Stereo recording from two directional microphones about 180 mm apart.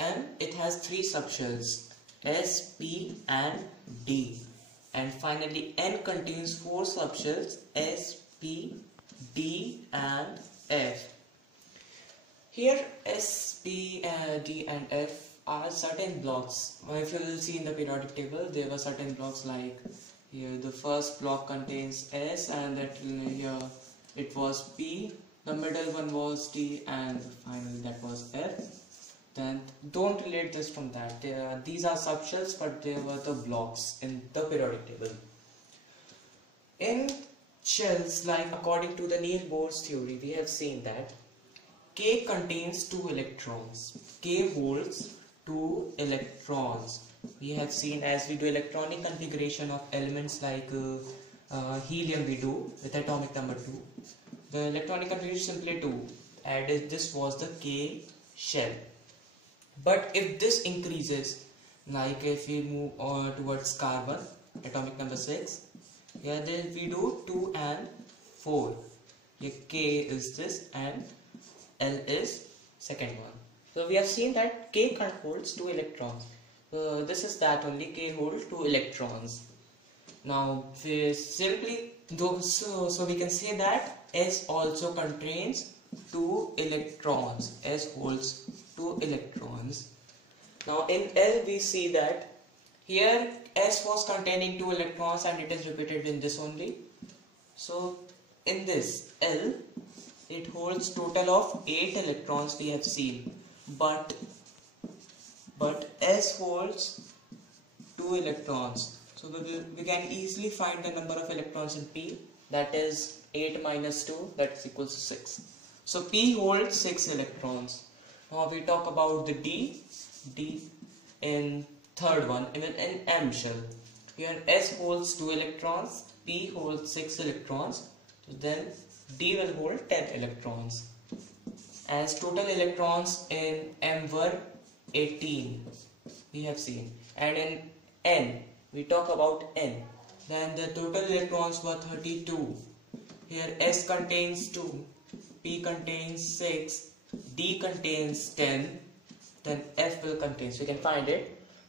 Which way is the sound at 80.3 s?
30° left (ahead or behind).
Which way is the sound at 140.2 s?
30° left (ahead or behind).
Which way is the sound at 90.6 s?
55° left (ahead or behind).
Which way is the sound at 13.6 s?
30° left (ahead or behind).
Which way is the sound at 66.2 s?
30° left (ahead or behind).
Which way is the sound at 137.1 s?
35° left (ahead or behind).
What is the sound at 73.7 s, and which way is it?
Speech, 35° left (ahead or behind).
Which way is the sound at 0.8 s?
30° left (ahead or behind).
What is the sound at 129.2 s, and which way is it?
A man's voice, 35° left (ahead or behind).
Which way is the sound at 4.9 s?
30° left (ahead or behind).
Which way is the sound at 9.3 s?
30° left (ahead or behind).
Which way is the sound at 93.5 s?
35° left (ahead or behind).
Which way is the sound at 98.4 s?
30° left (ahead or behind).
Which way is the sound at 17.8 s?
30° left (ahead or behind).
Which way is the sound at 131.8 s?
35° left (ahead or behind).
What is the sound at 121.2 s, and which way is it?
A man's voice, 30° left (ahead or behind).